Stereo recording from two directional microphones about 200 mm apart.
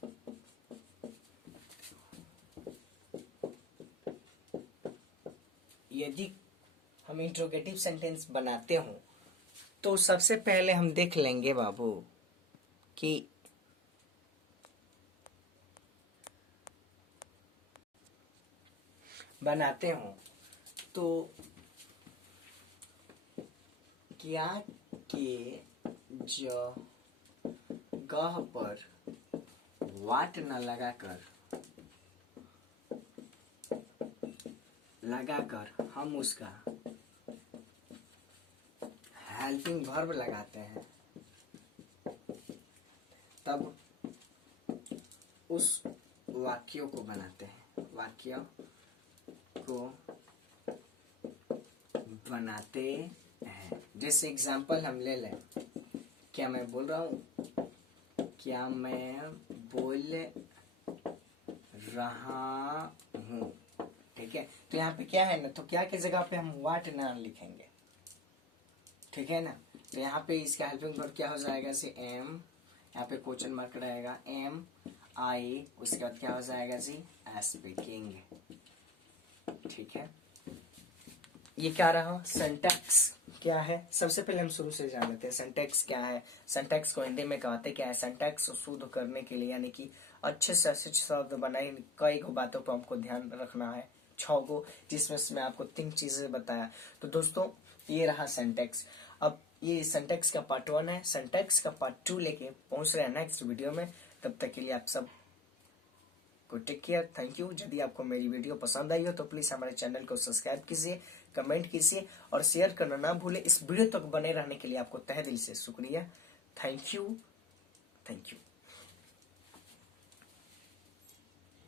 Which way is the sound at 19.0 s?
50° right (ahead or behind).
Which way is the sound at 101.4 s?
20° left (ahead or behind).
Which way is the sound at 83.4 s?
25° left (ahead or behind).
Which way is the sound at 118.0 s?
15° left (ahead or behind).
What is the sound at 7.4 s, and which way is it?
Speech, 30° right (ahead or behind).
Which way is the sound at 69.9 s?
20° right (ahead or behind).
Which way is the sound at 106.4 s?
15° left (ahead or behind).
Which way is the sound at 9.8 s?
55° right (ahead or behind).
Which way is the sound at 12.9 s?
25° right (ahead or behind).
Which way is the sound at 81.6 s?
5° left (ahead or behind).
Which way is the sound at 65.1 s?
30° right (ahead or behind).